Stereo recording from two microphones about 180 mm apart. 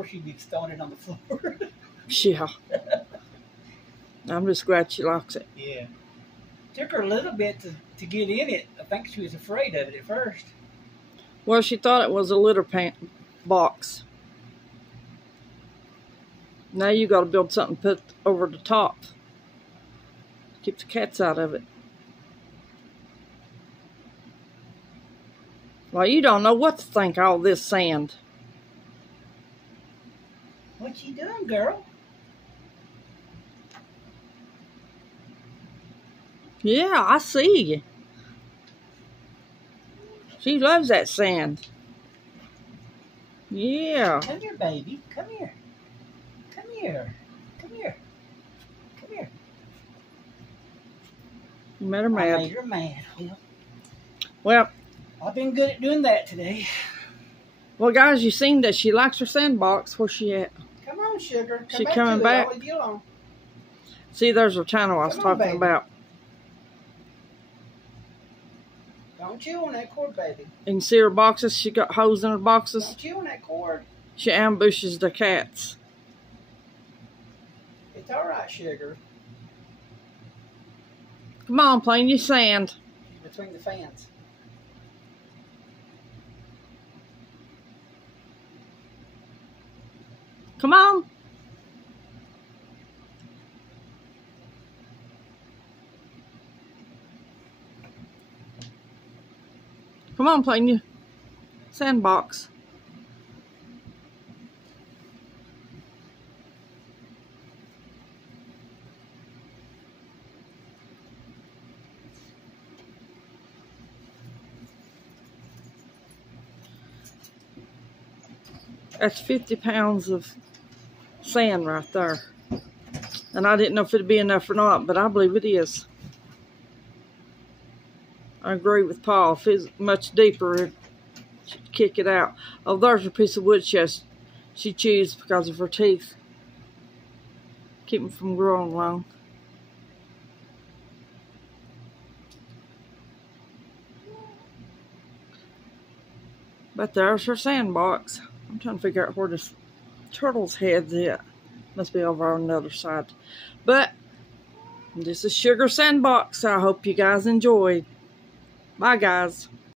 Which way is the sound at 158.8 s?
5° right (ahead or behind).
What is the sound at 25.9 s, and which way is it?
Speech, 5° right (ahead or behind).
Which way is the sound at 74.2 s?
Centre (ahead or behind).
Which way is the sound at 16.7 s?
5° right (ahead or behind).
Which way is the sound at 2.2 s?
Centre (ahead or behind).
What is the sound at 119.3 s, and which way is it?
Speech, 5° right (ahead or behind).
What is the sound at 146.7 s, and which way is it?
Speech, 5° right (ahead or behind).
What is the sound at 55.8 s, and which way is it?
Speech, 30° left (ahead or behind).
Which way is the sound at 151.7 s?
5° right (ahead or behind).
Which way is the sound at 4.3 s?
Centre (ahead or behind).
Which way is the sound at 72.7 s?
25° right (ahead or behind).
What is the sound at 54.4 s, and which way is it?
Speech, 5° right (ahead or behind).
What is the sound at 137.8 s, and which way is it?
Speech, 5° right (ahead or behind).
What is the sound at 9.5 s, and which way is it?
Speech, 35° left (ahead or behind).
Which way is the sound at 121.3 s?
5° right (ahead or behind).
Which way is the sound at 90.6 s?
5° right (ahead or behind).